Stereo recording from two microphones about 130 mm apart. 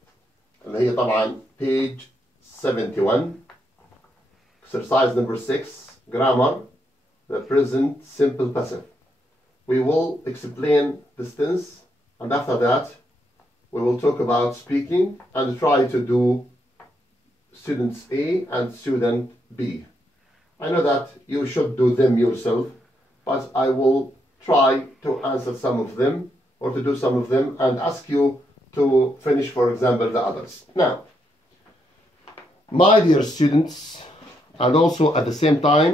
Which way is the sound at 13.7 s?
20° left (ahead or behind).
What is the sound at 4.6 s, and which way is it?
Speech, 15° left (ahead or behind).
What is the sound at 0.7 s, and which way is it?
Speech, 15° left (ahead or behind).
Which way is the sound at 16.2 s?
15° left (ahead or behind).